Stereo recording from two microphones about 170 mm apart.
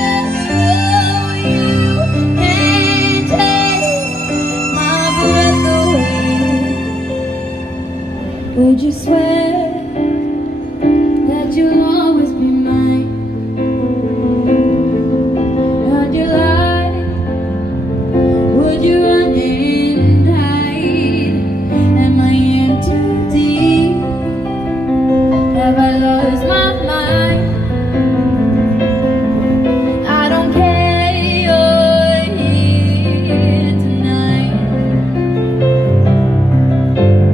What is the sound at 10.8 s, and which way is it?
Music, 45° left (ahead or behind).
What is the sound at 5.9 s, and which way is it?
Music, 5° right (ahead or behind).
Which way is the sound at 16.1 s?
20° left (ahead or behind).